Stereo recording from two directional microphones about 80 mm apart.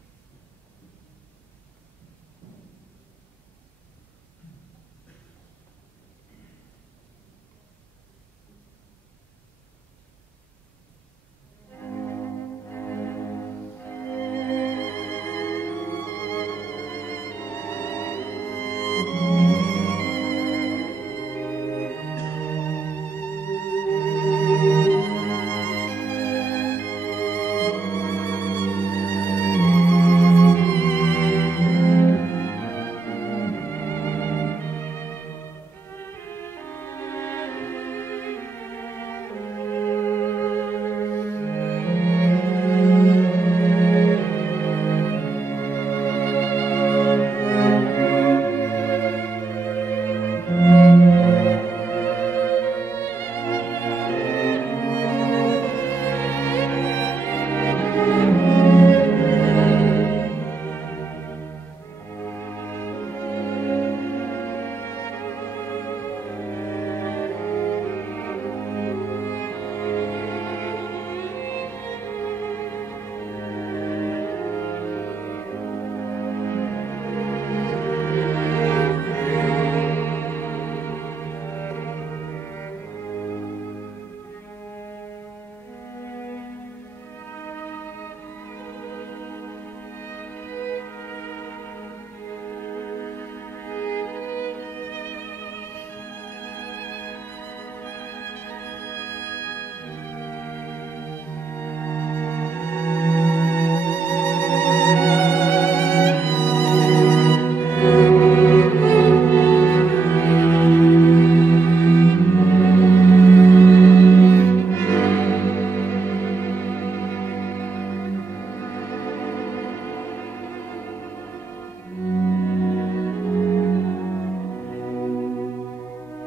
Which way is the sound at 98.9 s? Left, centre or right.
Left.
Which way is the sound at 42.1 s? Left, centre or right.
Left.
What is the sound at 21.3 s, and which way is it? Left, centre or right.
Music, left.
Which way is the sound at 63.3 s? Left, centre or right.
Left.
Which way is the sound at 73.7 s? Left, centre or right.
Left.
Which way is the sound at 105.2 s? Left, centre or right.
Left.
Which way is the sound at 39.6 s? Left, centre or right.
Left.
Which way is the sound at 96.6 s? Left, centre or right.
Left.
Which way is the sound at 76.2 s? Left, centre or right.
Left.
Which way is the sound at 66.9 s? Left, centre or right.
Left.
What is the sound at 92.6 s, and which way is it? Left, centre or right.
Music, left.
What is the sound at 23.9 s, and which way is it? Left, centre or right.
Music, left.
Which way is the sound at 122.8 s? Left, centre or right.
Left.